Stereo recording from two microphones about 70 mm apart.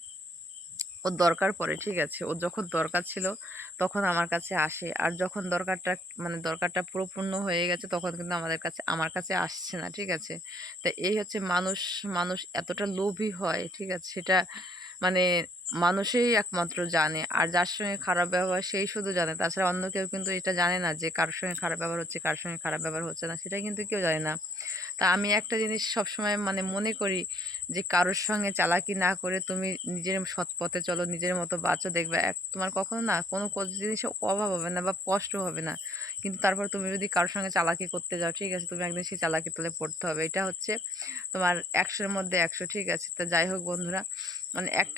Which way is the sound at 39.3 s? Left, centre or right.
Right.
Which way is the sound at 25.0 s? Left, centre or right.
Right.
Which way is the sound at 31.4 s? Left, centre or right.
Right.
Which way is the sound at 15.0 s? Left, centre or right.
Right.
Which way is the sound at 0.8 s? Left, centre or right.
Right.